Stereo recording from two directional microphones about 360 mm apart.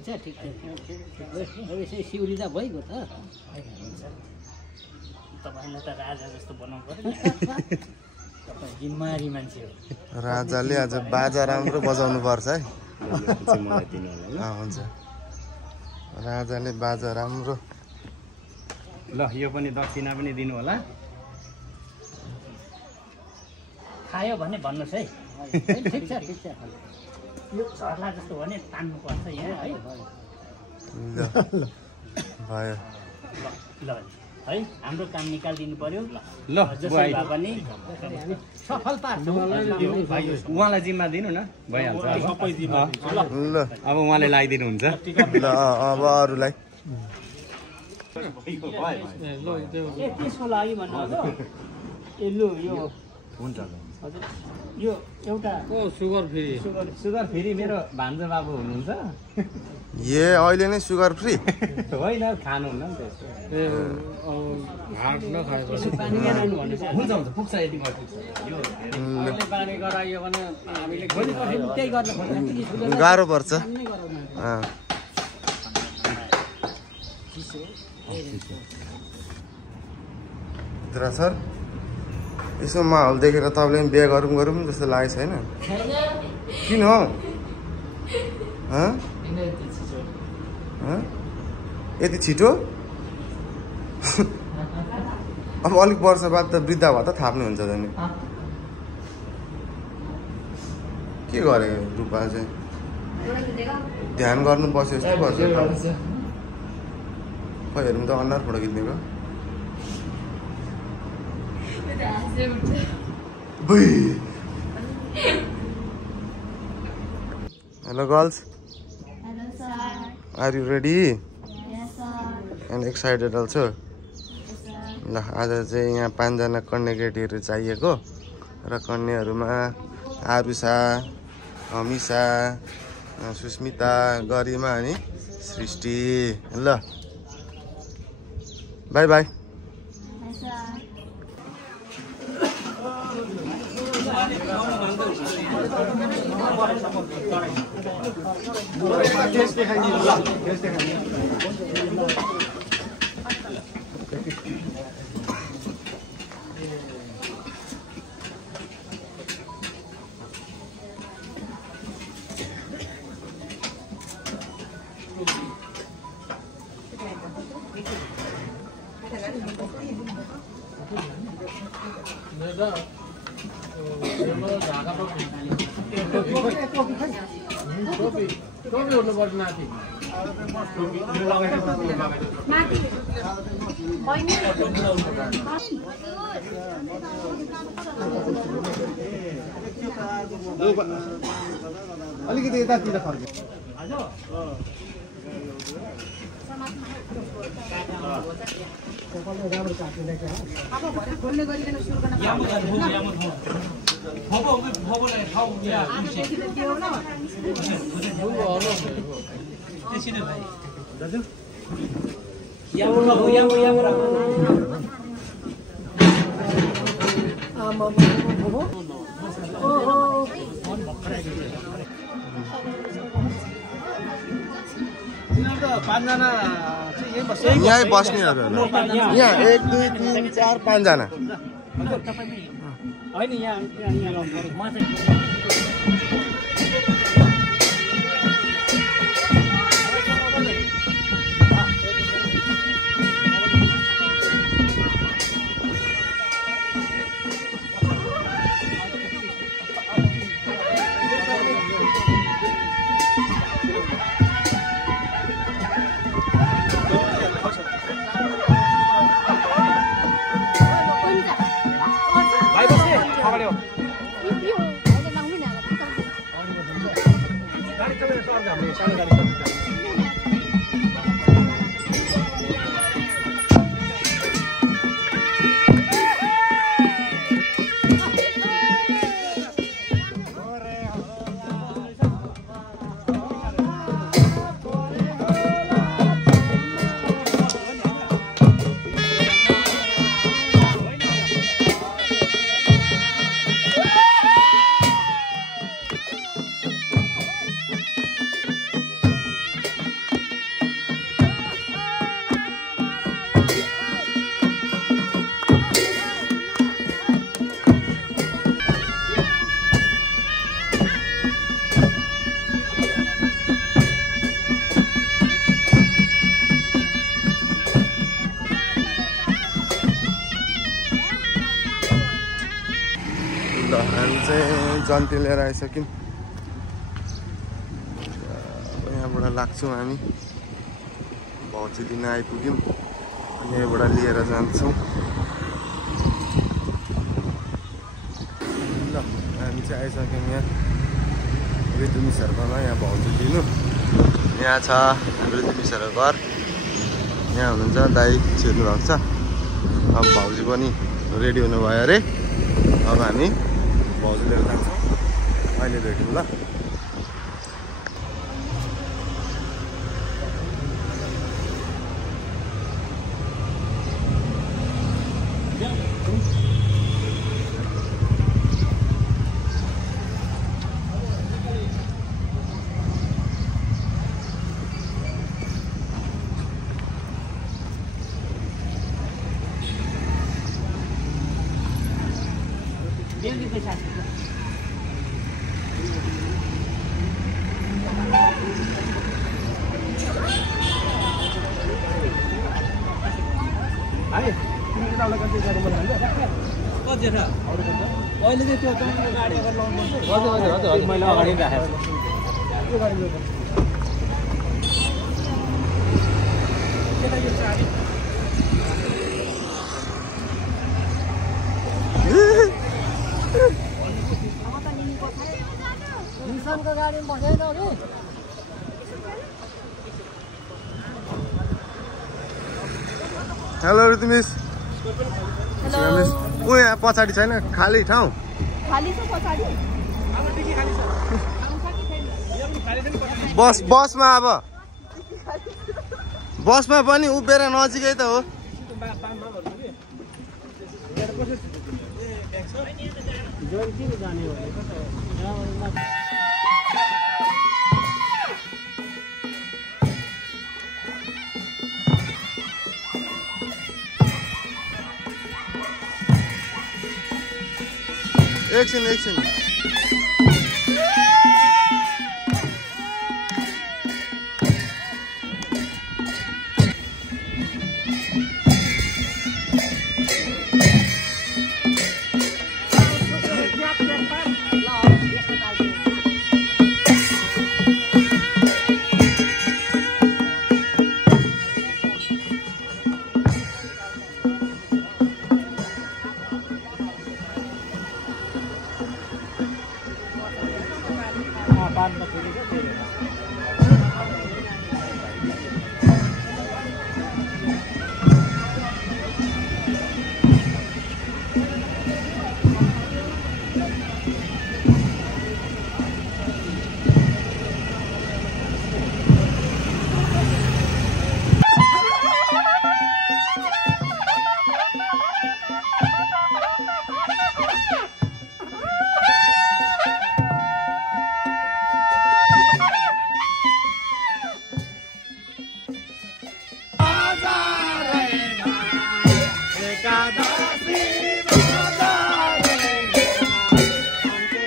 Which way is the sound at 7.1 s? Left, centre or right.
Right.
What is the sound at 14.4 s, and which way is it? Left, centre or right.
A man's voice, centre.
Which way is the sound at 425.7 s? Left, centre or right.
Centre.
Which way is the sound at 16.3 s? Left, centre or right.
Centre.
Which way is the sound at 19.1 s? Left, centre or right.
Right.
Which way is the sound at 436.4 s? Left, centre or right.
Centre.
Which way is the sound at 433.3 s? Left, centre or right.
Centre.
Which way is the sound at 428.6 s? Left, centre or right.
Right.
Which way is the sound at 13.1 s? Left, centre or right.
Centre.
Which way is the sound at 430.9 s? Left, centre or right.
Centre.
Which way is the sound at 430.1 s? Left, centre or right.
Right.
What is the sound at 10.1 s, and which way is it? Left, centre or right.
A man's voice, centre.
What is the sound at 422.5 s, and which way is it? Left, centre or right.
Vehicle, right.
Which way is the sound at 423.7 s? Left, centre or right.
Centre.